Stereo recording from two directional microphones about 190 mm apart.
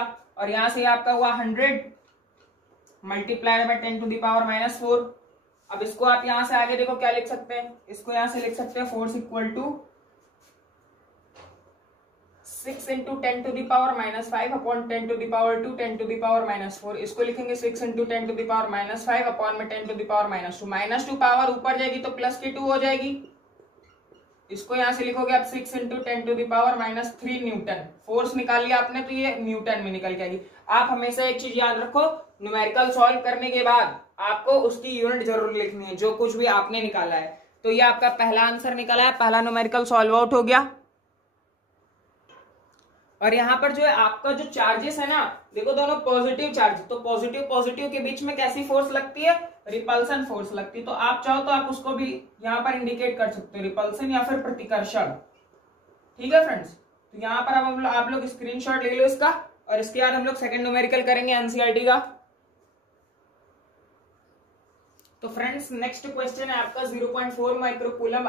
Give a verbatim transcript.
और यहां से आपका हुआ hundred multiplied by ten to the power minus four. अब इसको आप यहां से आगे देखो क्या लिख सकते हैं, इसको यहां से लिख सकते हैं force equal to six into ten to the power minus five upon ten to the power to ten to the power minus four. इसको लिखेंगे six into ten to the power minus five upon में ten to the power minus two. Minus two power ऊपर जाएगी तो plus की to हो जाएगी। इसको यहां से लिखोगे आप six into ten to the power minus three Newton. Force निकाल लिया आपने तो ये न्यूटन में निकल के आएगी। आप हमेशा एक चीज याद रखो, न्यूमेरिकल सॉल्व करने के बाद आपको उसकी यूनिट जरूर लिखनी है जो कुछ भी आपने निकाला है। तो ये आपका पहला आंसर निकला है, पहला न्यूमेरिकल सॉल्व आउट हो गया। और यहाँ पर जो है आपका जो चार्जेस है ना, देखो दोनों पॉजिटिव चार्ज, तो पॉजिटिव पॉजिटिव के बीच में कैसी फोर्स लगती है, रिपल्सन फोर्स लगती है। तो आप चाहो तो आप उसको भी यहाँ पर इंडिकेट कर सकते हो, रिपल्सन या फिर प्रतिकर्षण। ठीक है फ्रेंड्स, तो यहाँ पर अब आप लोग स्क्रीनशॉट ले लो इसका, और इसके बाद हम लोग सेकंड न्यूमेरिकल करेंगे एनसीईआरटी का। तो फ्रेंड्स नेक्स्ट क्वेश्चन है आपका ज़ीरो पॉइंट फोर माइक्रोकूलम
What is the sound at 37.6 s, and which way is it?
A woman's voice, 60° left (ahead or behind).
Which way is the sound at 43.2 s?
50° left (ahead or behind).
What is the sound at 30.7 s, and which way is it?
Speech, 20° left (ahead or behind).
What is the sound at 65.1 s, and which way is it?
Speech, 55° left (ahead or behind).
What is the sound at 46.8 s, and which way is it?
Speech, 40° left (ahead or behind).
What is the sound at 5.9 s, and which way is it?
A woman's voice, 15° left (ahead or behind).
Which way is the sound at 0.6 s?
10° left (ahead or behind).